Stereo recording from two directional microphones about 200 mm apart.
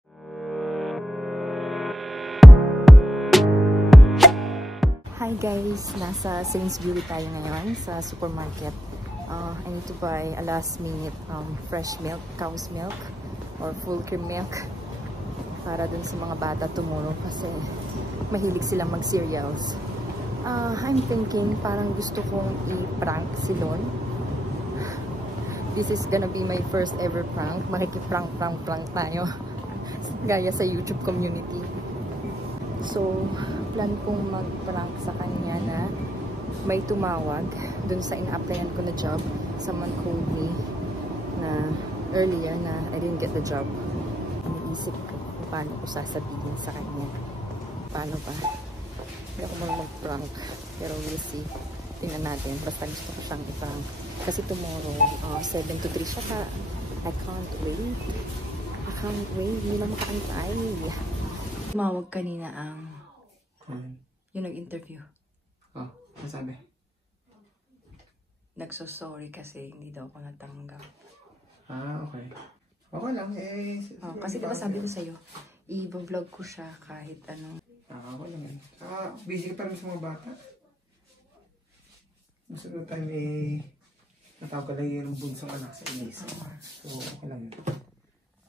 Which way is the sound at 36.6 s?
15° right (ahead or behind).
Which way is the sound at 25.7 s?
20° right (ahead or behind).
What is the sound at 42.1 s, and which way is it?
Speech, 20° right (ahead or behind).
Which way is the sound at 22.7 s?
15° right (ahead or behind).